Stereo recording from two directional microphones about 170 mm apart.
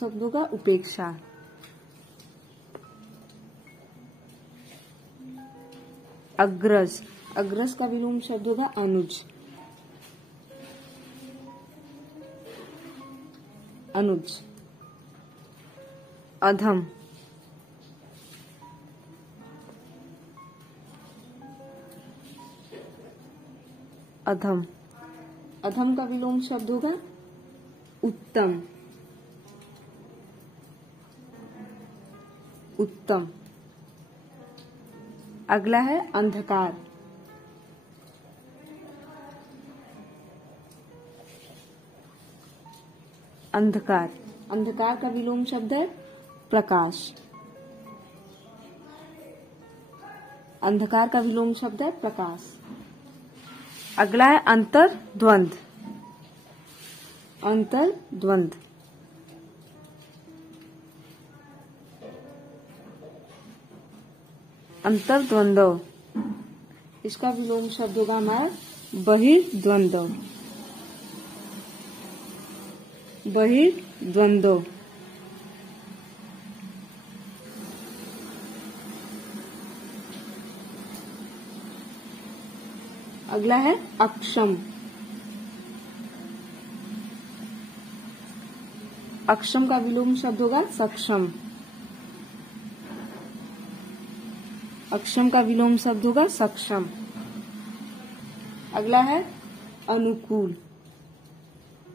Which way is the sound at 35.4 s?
15° right (ahead or behind).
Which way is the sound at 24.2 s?
15° right (ahead or behind).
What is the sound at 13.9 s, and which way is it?
A woman's voice, 30° right (ahead or behind).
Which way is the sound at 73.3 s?
45° right (ahead or behind).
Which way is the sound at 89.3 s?
25° right (ahead or behind).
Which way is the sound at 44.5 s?
25° right (ahead or behind).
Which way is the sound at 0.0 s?
30° right (ahead or behind).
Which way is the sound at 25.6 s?
30° right (ahead or behind).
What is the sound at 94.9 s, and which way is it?
A woman's voice, 45° right (ahead or behind).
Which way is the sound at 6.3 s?
10° right (ahead or behind).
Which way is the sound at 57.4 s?
30° right (ahead or behind).